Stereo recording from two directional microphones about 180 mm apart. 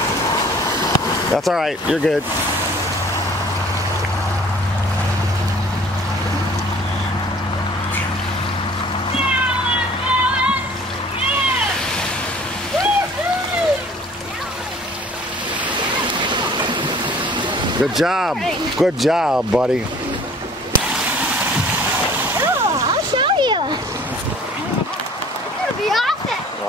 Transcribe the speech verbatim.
That's all right. You're good. Good job. Good job, buddy. Oh, I'll show you. It's gonna be awesome.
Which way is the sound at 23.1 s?
25° right (ahead or behind).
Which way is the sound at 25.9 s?
Centre (ahead or behind).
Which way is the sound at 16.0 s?
25° right (ahead or behind).